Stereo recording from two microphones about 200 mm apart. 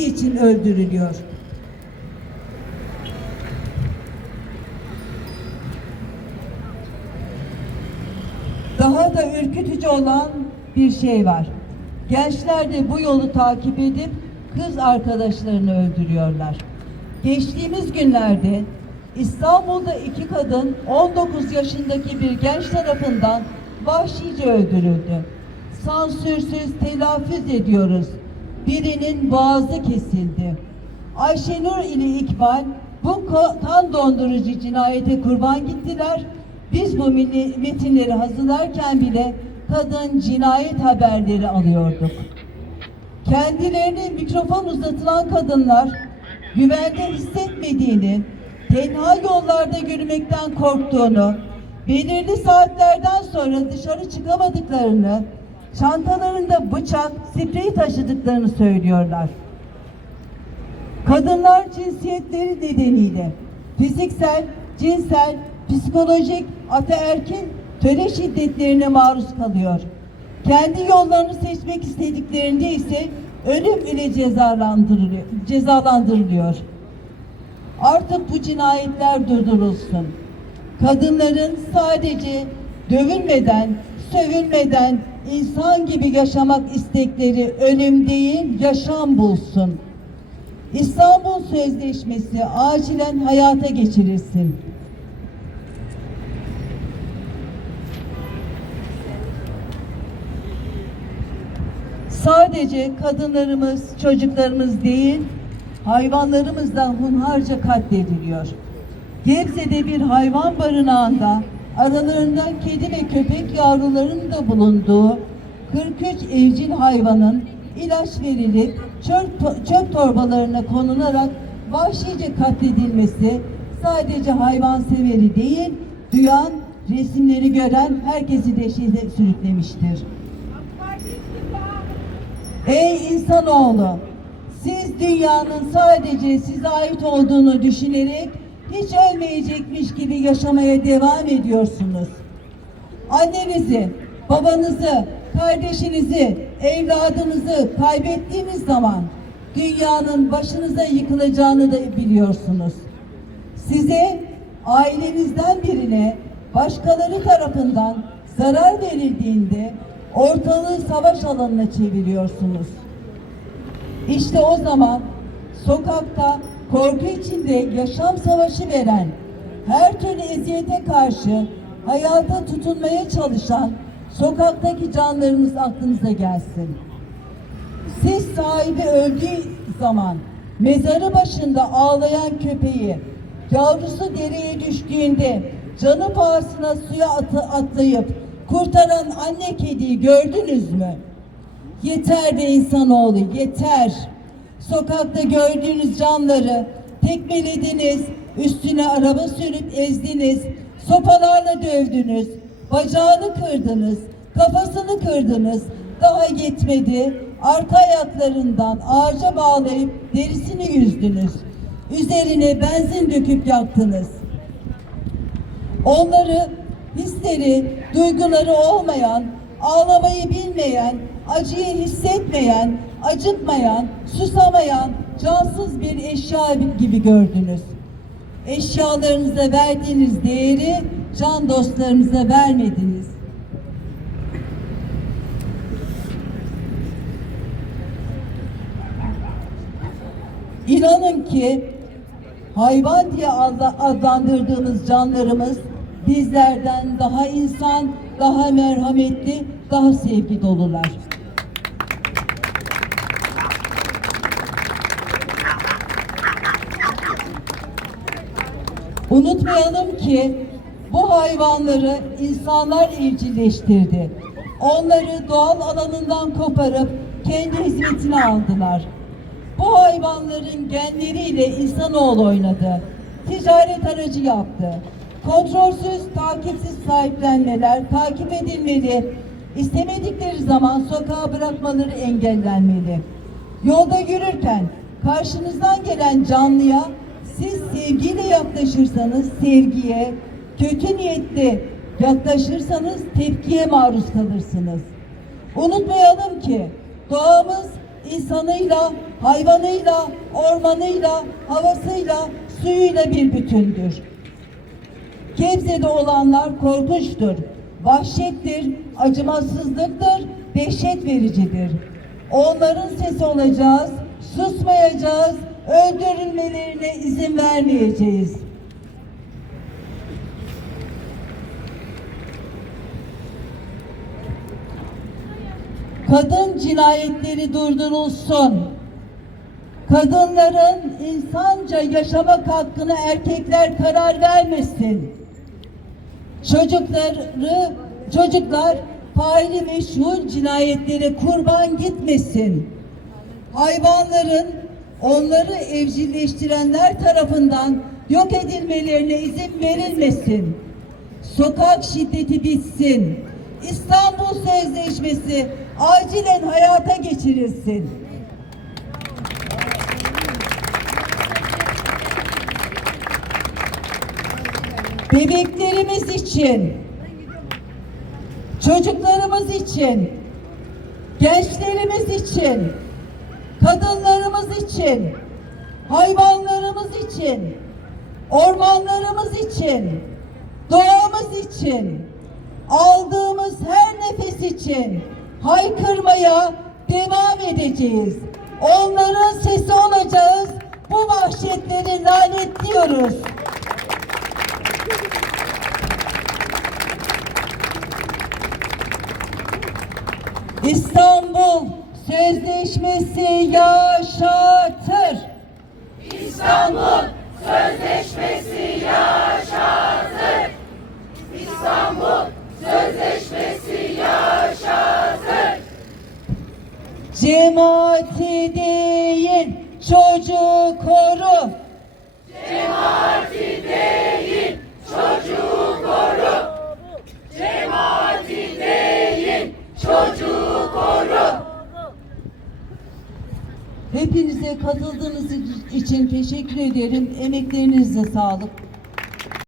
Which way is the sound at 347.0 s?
55° left (ahead or behind).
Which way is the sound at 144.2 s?
25° left (ahead or behind).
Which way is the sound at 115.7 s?
25° left (ahead or behind).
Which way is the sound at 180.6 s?
25° left (ahead or behind).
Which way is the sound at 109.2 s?
10° right (ahead or behind).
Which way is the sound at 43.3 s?
25° left (ahead or behind).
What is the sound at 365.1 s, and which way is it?
Speech, 25° left (ahead or behind).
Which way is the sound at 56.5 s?
Centre (ahead or behind).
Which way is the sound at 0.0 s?
55° left (ahead or behind).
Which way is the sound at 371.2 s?
25° left (ahead or behind).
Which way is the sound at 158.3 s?
25° left (ahead or behind).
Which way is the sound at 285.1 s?
25° left (ahead or behind).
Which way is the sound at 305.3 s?
25° left (ahead or behind).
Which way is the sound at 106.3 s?
10° right (ahead or behind).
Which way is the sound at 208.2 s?
25° left (ahead or behind).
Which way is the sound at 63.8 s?
20° left (ahead or behind).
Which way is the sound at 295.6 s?
25° left (ahead or behind).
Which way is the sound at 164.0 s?
25° left (ahead or behind).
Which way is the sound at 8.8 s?
45° left (ahead or behind).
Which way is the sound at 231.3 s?
25° left (ahead or behind).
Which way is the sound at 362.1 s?
45° left (ahead or behind).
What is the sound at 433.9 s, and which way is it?
A man's voice, 20° left (ahead or behind).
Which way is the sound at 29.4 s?
25° left (ahead or behind).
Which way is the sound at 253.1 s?
55° left (ahead or behind).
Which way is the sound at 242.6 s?
25° left (ahead or behind).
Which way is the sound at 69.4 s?
25° left (ahead or behind).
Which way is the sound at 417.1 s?
25° left (ahead or behind).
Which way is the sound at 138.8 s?
25° left (ahead or behind).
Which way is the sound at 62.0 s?
10° left (ahead or behind).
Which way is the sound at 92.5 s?
25° left (ahead or behind).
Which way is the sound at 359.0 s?
55° left (ahead or behind).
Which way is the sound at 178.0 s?
25° left (ahead or behind).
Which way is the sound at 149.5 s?
25° left (ahead or behind).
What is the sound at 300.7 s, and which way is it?
A man's voice, 25° left (ahead or behind).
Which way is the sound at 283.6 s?
25° left (ahead or behind).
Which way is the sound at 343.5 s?
50° left (ahead or behind).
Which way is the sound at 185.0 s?
25° left (ahead or behind).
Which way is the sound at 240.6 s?
25° left (ahead or behind).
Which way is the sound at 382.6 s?
20° left (ahead or behind).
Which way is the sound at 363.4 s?
45° left (ahead or behind).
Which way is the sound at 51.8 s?
25° left (ahead or behind).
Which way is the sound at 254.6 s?
55° left (ahead or behind).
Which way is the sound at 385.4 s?
25° left (ahead or behind).